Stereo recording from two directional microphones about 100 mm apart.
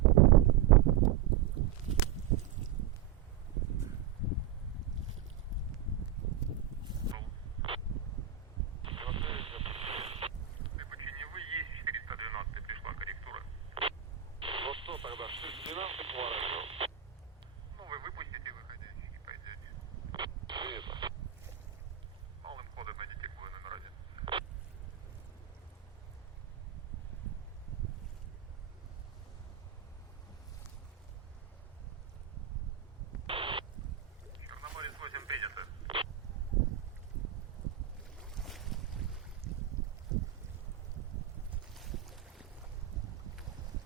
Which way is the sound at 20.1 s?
50° right (ahead or behind).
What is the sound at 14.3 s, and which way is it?
Radio, 60° right (ahead or behind).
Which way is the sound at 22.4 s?
55° right (ahead or behind).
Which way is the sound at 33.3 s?
60° right (ahead or behind).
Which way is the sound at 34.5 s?
50° right (ahead or behind).